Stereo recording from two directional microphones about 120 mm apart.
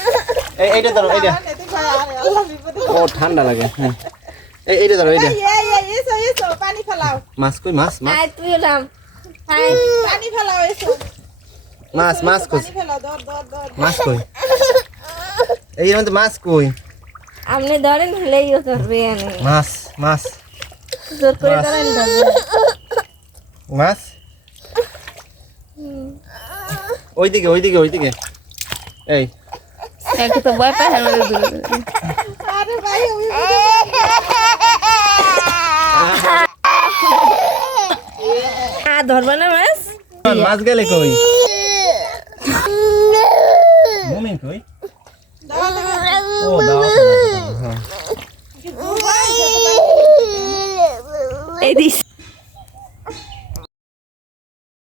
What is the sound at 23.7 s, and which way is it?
Speech, 20° left (ahead or behind).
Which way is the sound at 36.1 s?
25° right (ahead or behind).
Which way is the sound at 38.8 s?
80° right.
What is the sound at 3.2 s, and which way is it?
A woman's voice, 50° right (ahead or behind).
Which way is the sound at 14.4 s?
20° right (ahead or behind).